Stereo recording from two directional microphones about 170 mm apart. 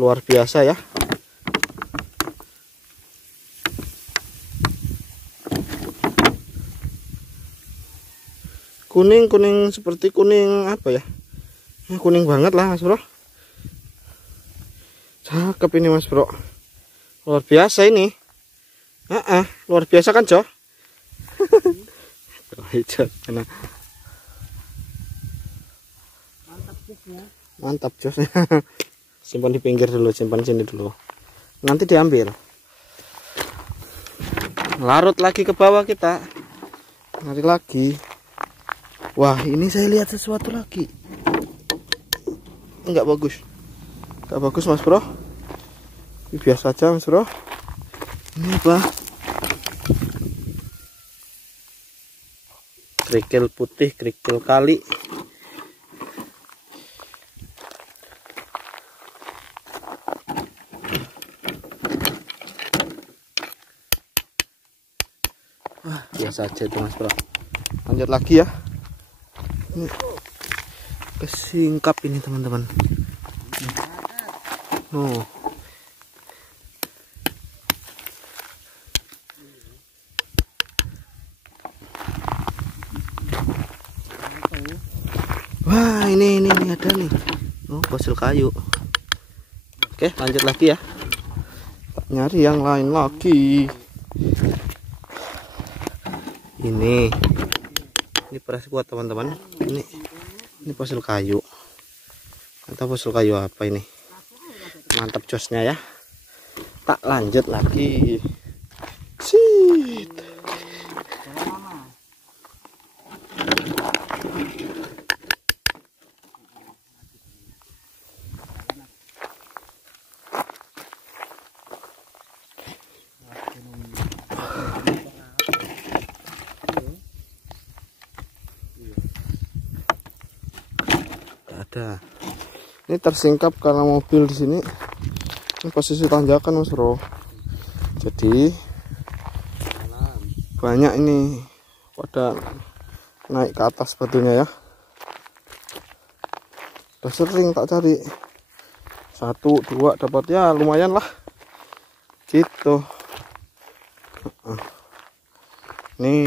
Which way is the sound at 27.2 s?
20° left (ahead or behind).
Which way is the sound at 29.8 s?
25° left (ahead or behind).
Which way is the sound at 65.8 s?
20° right (ahead or behind).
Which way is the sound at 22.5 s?
5° left (ahead or behind).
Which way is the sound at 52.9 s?
15° right (ahead or behind).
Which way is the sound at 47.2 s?
5° right (ahead or behind).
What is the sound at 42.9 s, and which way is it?
Speech, centre (ahead or behind).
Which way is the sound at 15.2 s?
5° right (ahead or behind).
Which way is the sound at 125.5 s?
55° left (ahead or behind).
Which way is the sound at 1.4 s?
10° left (ahead or behind).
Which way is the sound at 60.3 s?
60° left (ahead or behind).